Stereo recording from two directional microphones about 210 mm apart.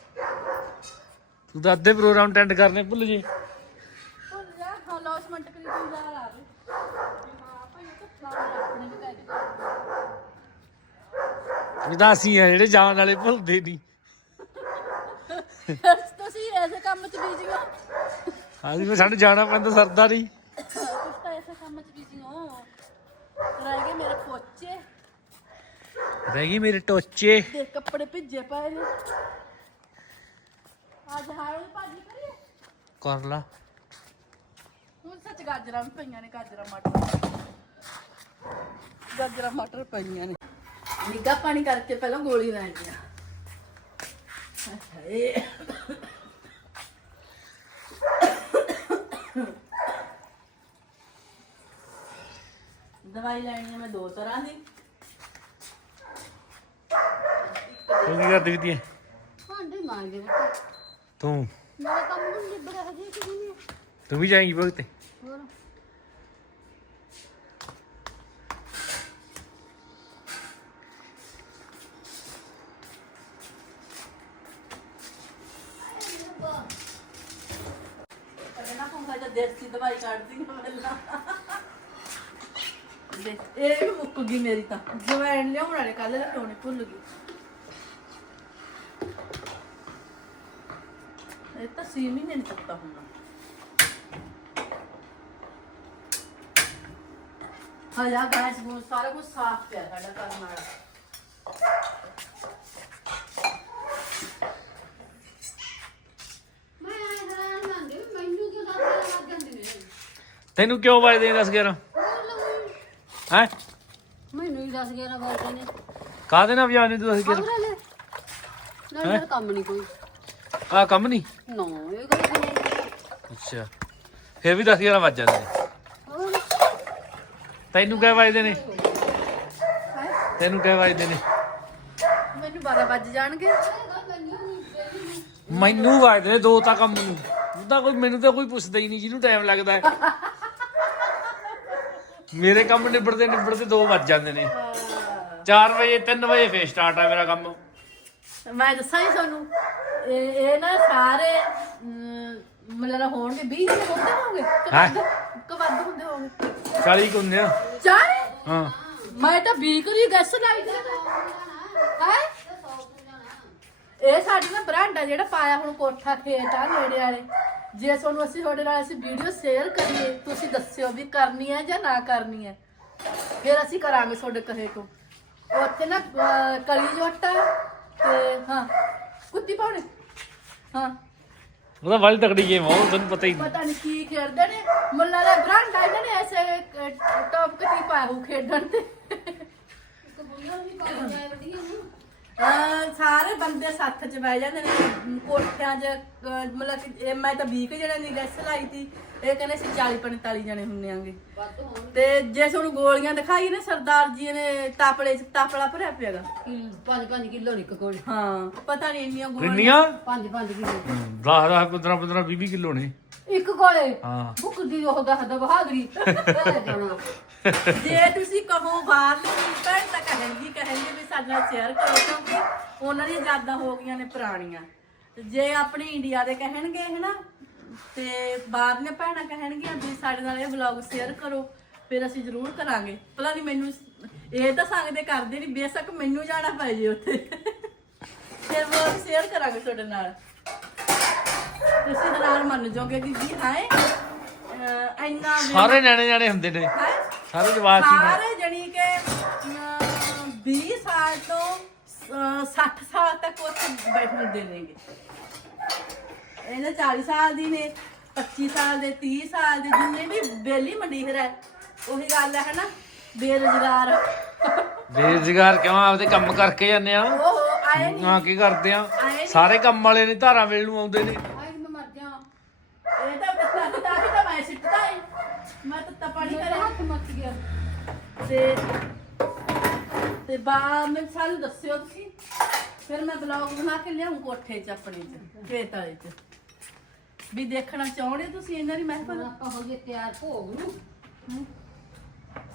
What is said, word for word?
ਤੂੰ ਤਾਂ ਅੱਧੇ ਪ੍ਰੋਗਰਾਮ ਅਟੈਂਡ ਕਰਨੇ ਭੁੱਲ ਜੇ ਭੁੱਲ ਜਾ ਅਨਾਉਂਸਮੈਂਟ ਕਰੀ ਤੂੰ ਜਾ ਲਾ ਦੇ ਹਾਂ ਭਾਈ ਉਹ ਤਾਂ ਆਪਣੇ ਵੀ ਲੈ ਕੇ ਇਹਦਾ ਅਸੀਂ ਆ ਜਿਹੜੇ ਜਾਣ ਵਾਲੇ ਭੁੱਲਦੇ ਨਹੀਂ ਤੁਸੀਂ ਐਸੇ ਕੰਮ ਚ ਬੀਜੀ ਹੋ ਹਾਂਜੀ ਮੈਂ ਸਾਨੂੰ ਜਾਣਾ ਪੈਂਦਾ ਸਰਦਾ ਨਹੀਂ ਤੁਸੀਂ ਤਾਂ ਐਸੇ ਕੰਮ ਚ ਬੀਜੀ ਹੋ ਰਹਿ ਗਏ ਮੇਰੇ ਪੋਚੇ ਰਹਿ ਗਏ ਮੇਰੇ ਟੋਚੇ ਦੇ ਕੱਪੜੇ ਭਿੱਜੇ ਪਏ ਨੇ ਅੱਜ ਹਾਰੋਂ ਭਾਜੀ ਕਰੀਏ ਕਰ ਲਾ ਹੁਣ ਸੱਚ ਗਾਜਰਾਂ ਵੀ ਪਈਆਂ ਨੇ ਗਾਜਰਾਂ ਮਟਰ ਗਾਜਰਾਂ ਮਟਰ ਪਈਆਂ ਨੇ ਨਿੱਘਾ ਪਾਣੀ ਕਰਕੇ ਪਹਿਲਾਂ ਗੋਲੀ ਲੈ ਲਿਆ ਦਵਾਈ ਲੈਣੀ ਹੈ ਮੈਂ ਦੋ ਤਰ੍ਹਾਂ ਦੀ ਤੂੰ ਕੀ ਕਰਦੀ ਪਈ ਹੈ ਭਾਂਡੇ ਮਾਂਜਦੇ ਤੂੰ ਮੇਰਾ ਕੰਮ ਹੁਣ ਨਿਬੜਿਆ ਹਜੇ ਕਿ ਨਹੀਂ ਤੂੰ ਵੀ ਜਾਏਂਗੀ ਭਗਤੇ ਹੋਰ देसी दवाई काट दी ये मुक गई मेरी तो जवैन लिया वाले कल लियाने भुल गई तो सी महीने नहीं सकता हूँ हजा गैस गूस सारा कुछ साफ पिया साडा करने वाला तेनू क्यों बजदे दस ग्यारह हैं मैनू दस ग्यारह बजदे ने काहदे नाल बजाने तू दस ग्यारह ना काम नहीं कोई आ काम नहीं ना ये गल नहीं अच्छा फिर भी दस ग्यारह बज जांदे तेनू क्या बजदे ने तेनू क्या बजदे ने मैनू बारह बज जाणगे मैनू बजदे ने दो तां काम नूं कोई मैनू तो कोई पुछदा ही नहीं जिन्हों टाइम लगता है मेरे काम निबड़ते निबड़ते दो बज जाते ने चार बजे तीन बजे फिर स्टार्ट है मेरा काम मैं दसा ही सानू ये ना सारे मतलब होंगे बीस होंगे होंगे कबद होंगे होंगे चालीस होंगे चार हाँ मैं तो बीस ही गैस लाई थी है ਇਹ ਸਾਡੀ ਨਾ ਬਰਾਂਡਾ ਜਿਹੜਾ ਪਾਇਆ ਹੁਣ ਕੋਠਾ ਖੇਤ ਆ ਨੇੜੇ ਵਾਲੇ ਜੇ ਤੁਹਾਨੂੰ ਅਸੀਂ ਤੁਹਾਡੇ ਨਾਲ ਅਸੀਂ ਵੀਡੀਓ ਸ਼ੇਅਰ ਕਰੀਏ ਤੁਸੀਂ ਦੱਸਿਓ ਵੀ ਕਰਨੀ ਹੈ ਜਾਂ ਨਾ ਕਰਨੀ ਹੈ ਫਿਰ ਅਸੀਂ ਕਰਾਂਗੇ ਤੁਹਾਡੇ ਕਹੇ ਤੋਂ ਉੱਥੇ ਨਾ ਕਲੀ ਜੋਟਾ ਤੇ ਹਾਂ ਕੁੱਤੀ ਪਾਉਣੇ ਹਾਂ ਉਹਦਾ ਵਾਲੀ ਤਕੜੀ ਗੇਮ ਆ ਤੁਹਾਨੂੰ ਪਤਾ ਹੀ ਪਤਾ ਨਹੀਂ ਕੀ ਖੇਡਦੇ ਨੇ ਮੁੱਲਾ ਦਾ ਬਰਾਂਡਾ ਇਹਨਾਂ ਨੇ ਐਸੇ ਟੌਪ ਕਤੀ ਪਾਇਆ ਹੋ ਖੇਡਣ ਤੇ ਇੱਕ ਬੁੱਲਾ ਵੀ ਪਾ ਜਾਏ ਵਧੀਆ ਨੂੰ सारे बंदे साथ च बह जाते कोठिया च मतलब कि मैं तो बीस जने की गैस लाई थी ये कहने से चाली पैंताली जने होंगे ते जे तुहानू गोलियां दिखाई ने सरदार जी ने तापड़े च तापड़ा भरिया पिया पांच पांच किलो एक गोली हाँ पता नहीं इन्नियां गोलियां पांच पांच किलो दस दस पंद्रह पंद्रह बीस बीस किलो ने एक गोले हाँ भुकदी ओह दसदा बहादुरी जे तुसी कहो बाहर भैन तां कहेंगी कहेंगे भी साडे नाल शेयर करो क्योंकि उन्हां दी यादां हो गईयां ने पुराणियां जे अपने इंडिया दे कहणगे है ना ते बाहर ने भैणां कहणगियां भी साडे नाल इह व्लॉग शेयर करो फिर असीं जरूर करांगे भला नहीं मैनू इह तां संगदे करदे नहीं बेशक मैनू जाना पै जे उत्थे फिर व्लॉग शेयर करांगे तुहाडे नाल तुसीं हैरान मन जाओगे कि जी हाय ਇੰਨਾ ਸਾਰੇ ਨਿਆਣੇ ਨਿਆਣੇ ਹੁੰਦੇ ਨੇ ਸਾਰੇ ਜਵਾਕ ਹੀ ਸਾਰੇ ਜਣੀ ਕਿ बीस ਸਾਲ ਤੋਂ साठ ਸਾਲ ਤੱਕ ਉੱਥੇ ਬੈਠਦੇ ਨੇਗੇ ਇਹਨੇ चालीस ਸਾਲ ਦੀ ਨੇ पच्चीस ਸਾਲ ਦੇ तीस ਸਾਲ ਦੇ ਜਿੰਨੇ ਵੀ ਬੇਲੀ ਮੰਡੀਰ ਹੈ ਉਹੀ ਗੱਲ ਹੈ ਨਾ ਬੇਰੁਜ਼ਗਾਰ ਬੇਰੁਜ਼ਗਾਰ ਕਿਉਂ ਆਪਦੇ ਕੰਮ ਕਰਕੇ ਜਾਂਦੇ ਆ ਉਹ ਆਏ ਨਹੀਂ ਆ ਕੀ ਕਰਦੇ ਆ ਸਾਰੇ ਕੰਮ ਵਾਲੇ ਨੇ ਧਾਰਾਂ ਵੇਲ ਨੂੰ ਆਉਂਦੇ ਨੇ ਇਹ ਤਾਂ ਬੱਚਾ ਤਾਂ ਵੀ ਤਾਂ ਮੈਂ ਸਿੱਟਦਾ ਹੈ ਮੈਂ ਤਾਂ ਤਪਾਣੀ ਕਰੇ ਹੱਥ ਮੱਚ ਗਿਆ ਤੇ ਤੇ ਬਾ ਮੈਂ ਸਾਨੂੰ ਦੱਸਿਓ ਤੁਸੀਂ ਫਿਰ ਮੈਂ ਬਲੌਗ ਬਣਾ ਕੇ ਲਿਆਉਂ ਕੋਠੇ 'ਚ ਆਪਣੇ 'ਚ ਖੇਤ ਵਾਲੇ 'ਚ ਵੀ ਦੇਖਣਾ ਚਾਹੁੰਦੇ ਤੁਸੀਂ ਇਹਨਾਂ ਦੀ ਮਹਿਫਲ ਆਪਾਂ ਹੋ ਗਏ ਤਿਆਰ ਭੋਗ ਨੂੰ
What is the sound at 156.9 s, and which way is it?
Speech, 15° left (ahead or behind).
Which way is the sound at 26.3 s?
10° left (ahead or behind).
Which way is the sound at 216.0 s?
10° left (ahead or behind).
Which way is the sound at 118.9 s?
5° left (ahead or behind).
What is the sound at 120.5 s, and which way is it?
Speech, 5° left (ahead or behind).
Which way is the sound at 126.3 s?
10° left (ahead or behind).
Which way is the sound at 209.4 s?
10° left (ahead or behind).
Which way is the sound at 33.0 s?
15° left (ahead or behind).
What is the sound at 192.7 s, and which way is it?
A woman's voice, 10° left (ahead or behind).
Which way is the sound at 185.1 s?
10° left (ahead or behind).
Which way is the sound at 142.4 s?
15° left (ahead or behind).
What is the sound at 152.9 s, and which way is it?
A woman's voice, 5° left (ahead or behind).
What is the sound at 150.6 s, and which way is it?
Speech, 10° left (ahead or behind).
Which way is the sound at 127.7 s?
10° left (ahead or behind).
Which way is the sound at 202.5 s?
Centre (ahead or behind).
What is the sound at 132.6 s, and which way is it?
A woman's voice, centre (ahead or behind).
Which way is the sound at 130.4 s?
15° left (ahead or behind).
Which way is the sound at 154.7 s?
15° left (ahead or behind).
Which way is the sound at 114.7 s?
20° left (ahead or behind).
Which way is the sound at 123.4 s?
5° left (ahead or behind).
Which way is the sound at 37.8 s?
15° left (ahead or behind).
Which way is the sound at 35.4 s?
Centre (ahead or behind).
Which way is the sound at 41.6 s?
Centre (ahead or behind).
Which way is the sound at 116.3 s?
5° left (ahead or behind).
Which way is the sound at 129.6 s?
50° left (ahead or behind).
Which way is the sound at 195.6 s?
5° left (ahead or behind).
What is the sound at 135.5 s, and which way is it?
Speech, 20° left (ahead or behind).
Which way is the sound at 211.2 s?
10° left (ahead or behind).